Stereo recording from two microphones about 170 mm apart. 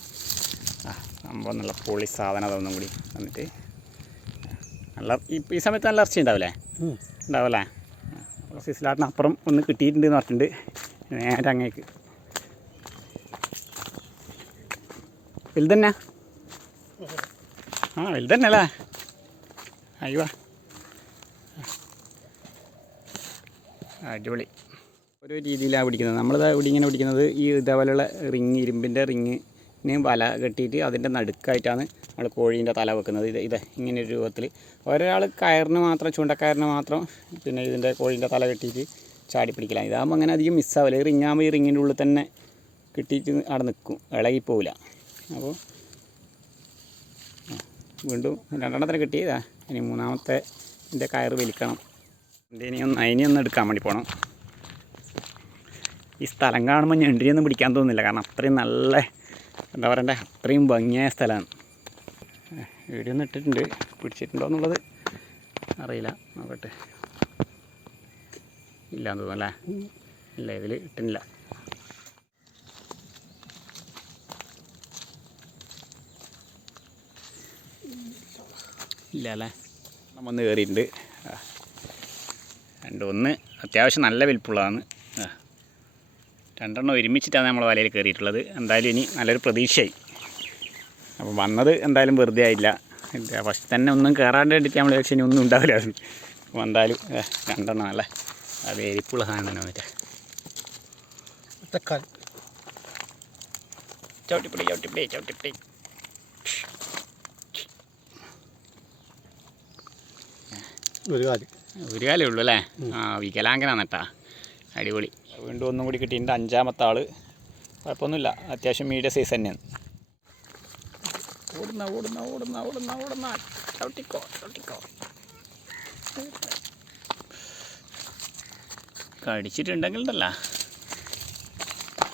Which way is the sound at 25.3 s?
20° left (ahead or behind).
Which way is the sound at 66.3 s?
10° left (ahead or behind).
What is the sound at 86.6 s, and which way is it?
Speech, centre (ahead or behind).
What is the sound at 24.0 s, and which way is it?
Speech, centre (ahead or behind).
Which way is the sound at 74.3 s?
10° left (ahead or behind).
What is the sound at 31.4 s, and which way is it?
Speech, centre (ahead or behind).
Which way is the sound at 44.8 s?
10° left (ahead or behind).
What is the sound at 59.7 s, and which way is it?
Speech, centre (ahead or behind).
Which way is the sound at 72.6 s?
5° left (ahead or behind).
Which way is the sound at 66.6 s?
5° right (ahead or behind).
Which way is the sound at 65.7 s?
Centre (ahead or behind).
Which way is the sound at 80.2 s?
Centre (ahead or behind).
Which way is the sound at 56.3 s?
5° left (ahead or behind).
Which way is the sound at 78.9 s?
Centre (ahead or behind).